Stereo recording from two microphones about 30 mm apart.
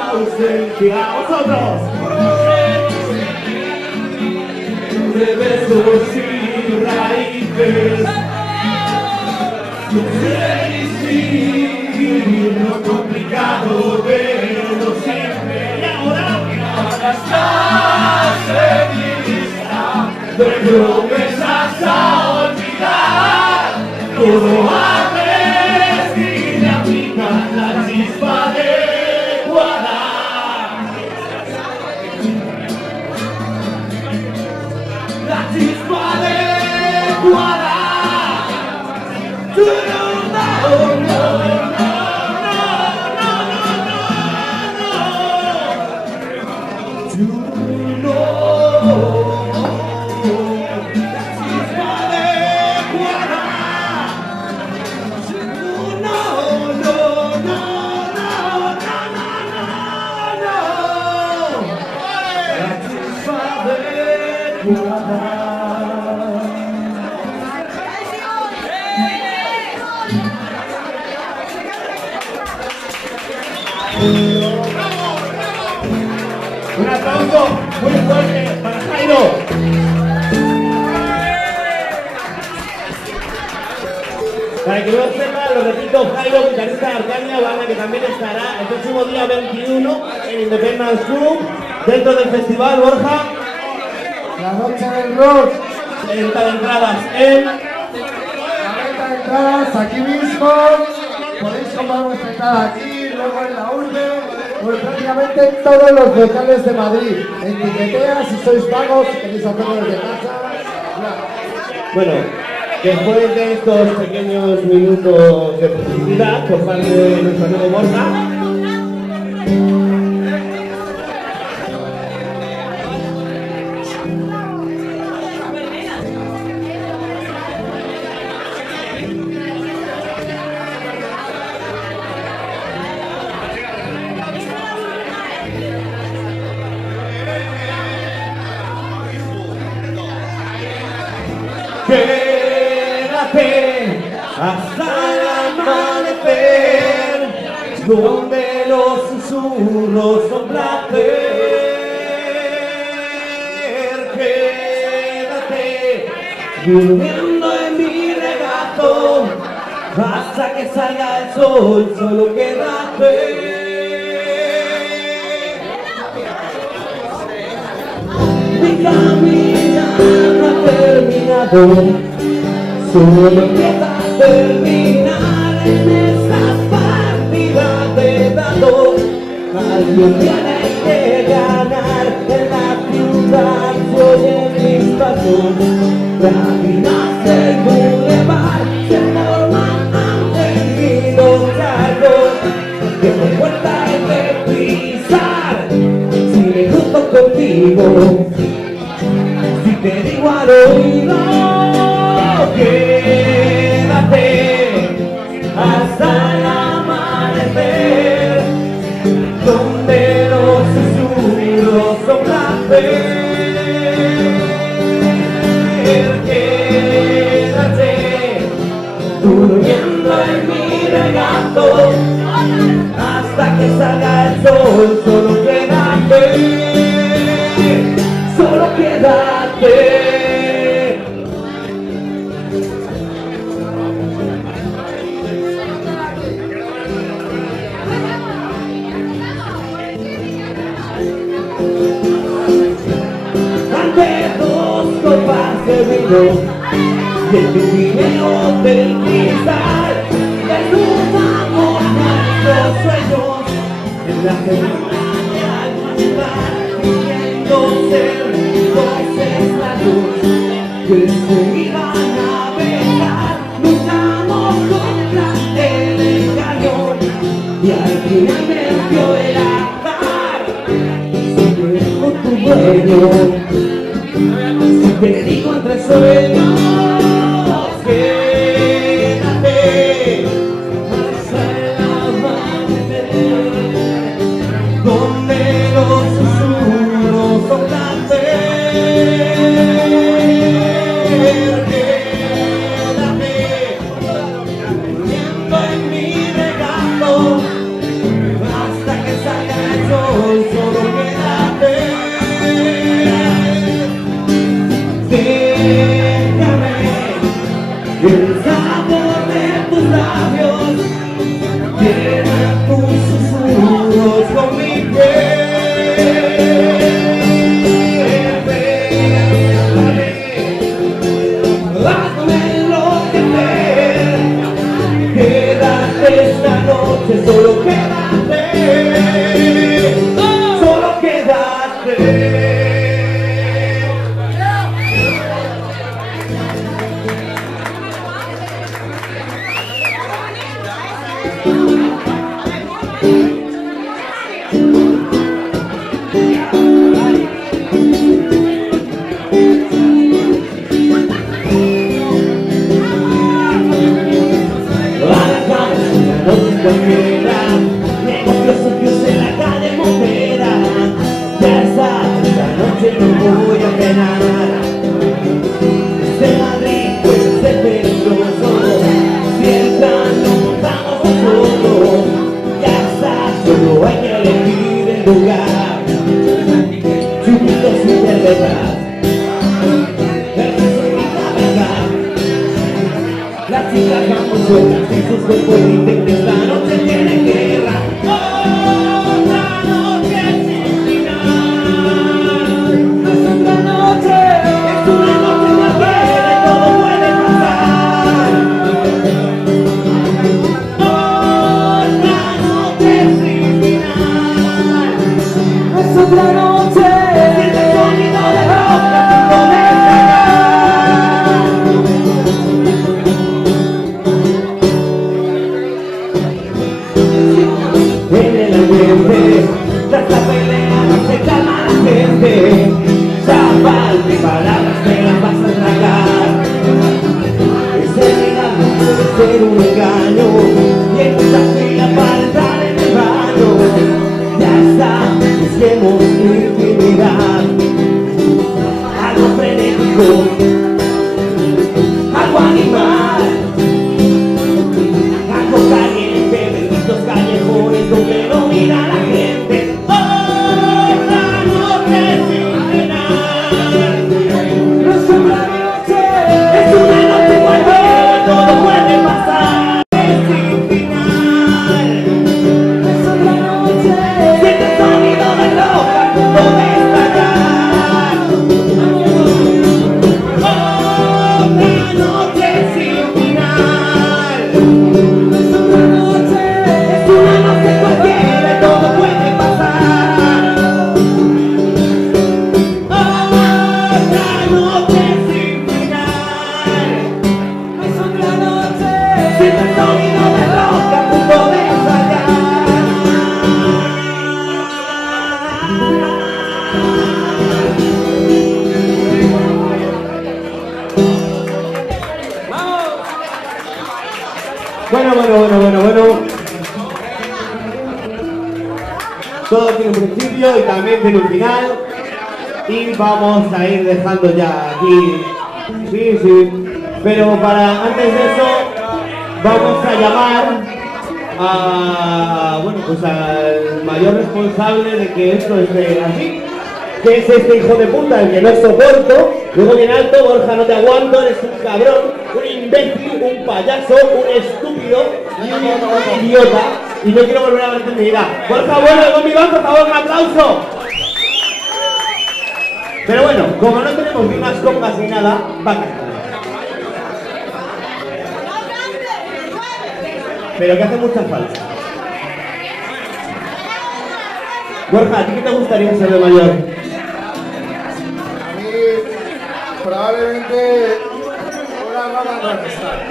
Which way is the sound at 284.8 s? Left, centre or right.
Centre.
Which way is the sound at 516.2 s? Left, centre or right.
Centre.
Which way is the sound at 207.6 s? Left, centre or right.
Centre.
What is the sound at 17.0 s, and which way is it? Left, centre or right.
Music, centre.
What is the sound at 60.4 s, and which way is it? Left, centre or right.
Singing, centre.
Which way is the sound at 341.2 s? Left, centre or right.
Centre.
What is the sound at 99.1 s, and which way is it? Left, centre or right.
A man's voice, centre.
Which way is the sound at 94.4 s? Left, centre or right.
Centre.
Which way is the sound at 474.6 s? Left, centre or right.
Centre.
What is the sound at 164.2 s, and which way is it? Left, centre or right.
Music, centre.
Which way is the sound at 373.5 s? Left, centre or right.
Centre.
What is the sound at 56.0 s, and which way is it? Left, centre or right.
Music, centre.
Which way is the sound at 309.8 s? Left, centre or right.
Centre.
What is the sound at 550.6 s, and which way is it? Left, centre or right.
A man's voice, centre.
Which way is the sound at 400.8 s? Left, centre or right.
Centre.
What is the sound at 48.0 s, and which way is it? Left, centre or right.
Music, centre.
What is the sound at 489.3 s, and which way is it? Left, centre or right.
Music, centre.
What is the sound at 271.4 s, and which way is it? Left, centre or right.
Music, centre.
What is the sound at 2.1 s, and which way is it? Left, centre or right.
Music, centre.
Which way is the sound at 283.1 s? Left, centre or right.
Centre.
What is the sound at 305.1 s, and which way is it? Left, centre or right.
Music, centre.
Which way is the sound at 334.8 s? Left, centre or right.
Centre.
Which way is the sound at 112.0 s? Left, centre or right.
Centre.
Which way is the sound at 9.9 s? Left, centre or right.
Centre.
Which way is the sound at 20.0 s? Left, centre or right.
Centre.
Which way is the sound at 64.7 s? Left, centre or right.
Centre.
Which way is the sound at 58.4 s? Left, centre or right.
Centre.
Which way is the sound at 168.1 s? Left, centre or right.
Centre.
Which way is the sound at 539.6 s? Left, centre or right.
Centre.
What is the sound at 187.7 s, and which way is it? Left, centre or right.
Music, centre.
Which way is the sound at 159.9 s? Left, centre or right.
Centre.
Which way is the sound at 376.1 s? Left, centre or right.
Centre.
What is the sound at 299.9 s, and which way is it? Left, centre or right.
Music, centre.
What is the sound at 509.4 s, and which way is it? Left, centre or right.
A man's voice, centre.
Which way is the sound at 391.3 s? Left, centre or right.
Centre.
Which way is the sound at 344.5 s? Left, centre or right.
Centre.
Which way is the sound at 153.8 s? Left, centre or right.
Centre.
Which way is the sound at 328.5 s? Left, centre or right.
Centre.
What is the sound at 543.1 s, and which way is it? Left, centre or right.
A man's voice, centre.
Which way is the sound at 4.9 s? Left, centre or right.
Centre.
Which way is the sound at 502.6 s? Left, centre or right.
Centre.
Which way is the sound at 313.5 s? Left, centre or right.
Centre.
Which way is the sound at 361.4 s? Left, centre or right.
Centre.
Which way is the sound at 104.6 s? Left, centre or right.
Centre.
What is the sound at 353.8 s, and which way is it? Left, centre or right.
Music, centre.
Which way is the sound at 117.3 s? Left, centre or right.
Centre.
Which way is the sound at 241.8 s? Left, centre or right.
Centre.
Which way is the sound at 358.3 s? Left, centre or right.
Centre.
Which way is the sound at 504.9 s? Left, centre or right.
Centre.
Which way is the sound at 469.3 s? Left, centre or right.
Centre.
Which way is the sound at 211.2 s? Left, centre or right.
Centre.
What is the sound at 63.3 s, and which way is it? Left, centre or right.
Music, centre.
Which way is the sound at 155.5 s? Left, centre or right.
Centre.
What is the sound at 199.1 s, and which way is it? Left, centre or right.
Music, centre.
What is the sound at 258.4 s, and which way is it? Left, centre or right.
Music, centre.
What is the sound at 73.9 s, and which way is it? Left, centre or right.
Music, centre.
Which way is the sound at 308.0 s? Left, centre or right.
Centre.